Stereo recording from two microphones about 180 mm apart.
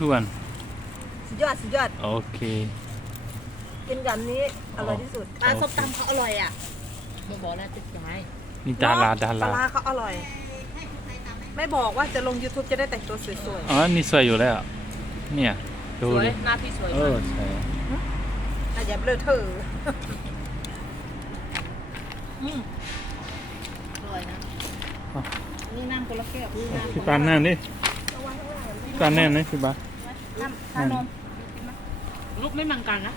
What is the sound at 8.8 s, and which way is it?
Speech, 5° right (ahead or behind).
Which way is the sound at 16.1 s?
70° left (ahead or behind).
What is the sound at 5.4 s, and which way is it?
Speech, 65° right (ahead or behind).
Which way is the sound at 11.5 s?
10° right (ahead or behind).